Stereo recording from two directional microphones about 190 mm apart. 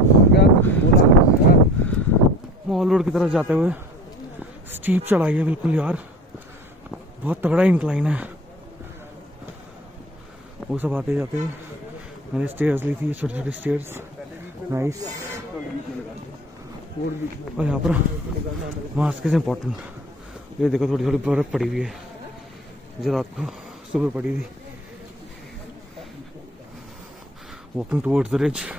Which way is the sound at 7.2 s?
5° right (ahead or behind).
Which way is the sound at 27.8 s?
5° right (ahead or behind).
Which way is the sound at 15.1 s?
15° right (ahead or behind).